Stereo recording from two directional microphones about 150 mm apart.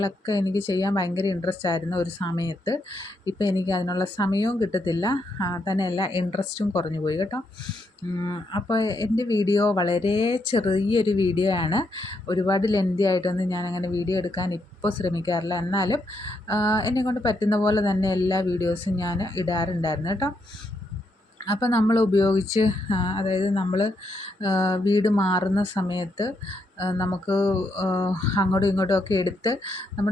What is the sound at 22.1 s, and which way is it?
Speech, 30° left (ahead or behind).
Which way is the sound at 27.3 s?
15° left (ahead or behind).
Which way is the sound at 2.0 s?
10° left (ahead or behind).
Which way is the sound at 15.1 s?
25° left (ahead or behind).